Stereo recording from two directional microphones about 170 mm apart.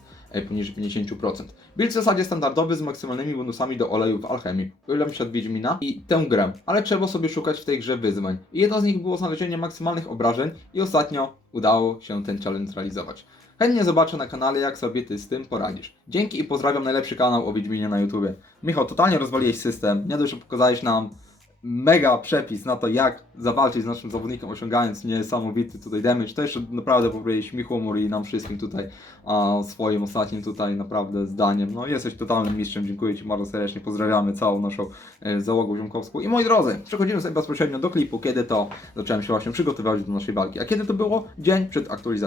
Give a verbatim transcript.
poniżej pięćdziesiąt procent. Build w zasadzie standardowy z maksymalnymi bonusami do olejów w alchemii. Uwielbiam świat Wiedźmina i tę grę, ale trzeba sobie szukać w tej grze wyzwań. I jedno z nich było znalezienie maksymalnych obrażeń i ostatnio udało się ten challenge realizować. Chętnie zobaczę na kanale, jak sobie ty z tym poradzisz. Dzięki i pozdrawiam najlepszy kanał o Wiedźminie na YouTubie. Michał, totalnie rozwaliłeś system, nie dość, że pokazałeś nam mega przepis na to, jak zawalczyć z naszym zawodnikiem, osiągając niesamowity tutaj damage. To jeszcze naprawdę powiedzieliśmy humor i nam wszystkim tutaj a, swoim ostatnim tutaj naprawdę zdaniem. No jesteś totalnym mistrzem, dziękuję Ci bardzo serdecznie, pozdrawiamy całą naszą e, załogę ziomkowską. I moi drodzy, przechodzimy sobie bezpośrednio do klipu, kiedy to zacząłem się właśnie przygotowywać do naszej walki. A kiedy to było? Dzień przed aktualizacją.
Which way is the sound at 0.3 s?
25° left (ahead or behind).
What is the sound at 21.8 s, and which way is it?
Speech, 15° left (ahead or behind).